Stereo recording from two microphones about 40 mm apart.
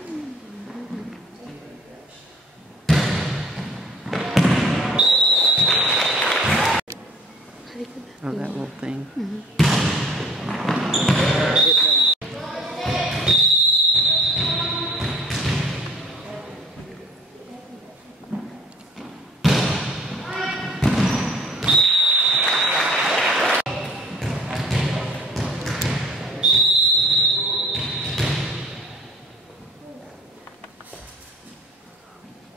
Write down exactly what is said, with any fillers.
Oh, that little thing. Mm-hmm.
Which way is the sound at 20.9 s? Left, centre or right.
Centre.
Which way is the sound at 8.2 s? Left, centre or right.
Right.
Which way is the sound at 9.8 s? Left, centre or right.
Centre.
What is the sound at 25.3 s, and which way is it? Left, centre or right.
Bouncing, centre.